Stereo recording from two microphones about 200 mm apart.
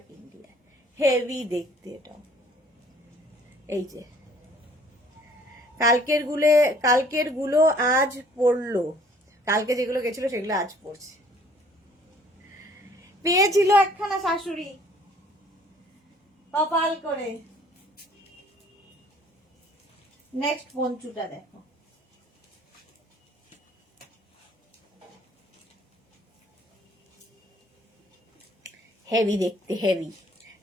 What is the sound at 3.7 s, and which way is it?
A woman's voice, 15° right (ahead or behind).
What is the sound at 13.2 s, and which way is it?
A woman's voice, 15° right (ahead or behind).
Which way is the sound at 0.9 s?
15° right (ahead or behind).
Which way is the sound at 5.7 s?
15° right (ahead or behind).